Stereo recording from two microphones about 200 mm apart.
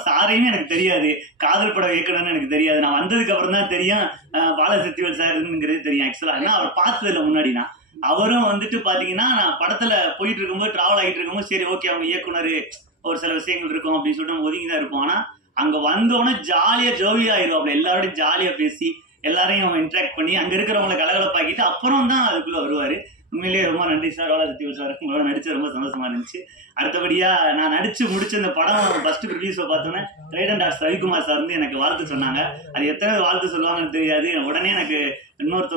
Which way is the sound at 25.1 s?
45° right (ahead or behind).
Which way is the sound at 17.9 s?
40° right (ahead or behind).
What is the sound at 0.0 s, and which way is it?
Speech, 40° right (ahead or behind).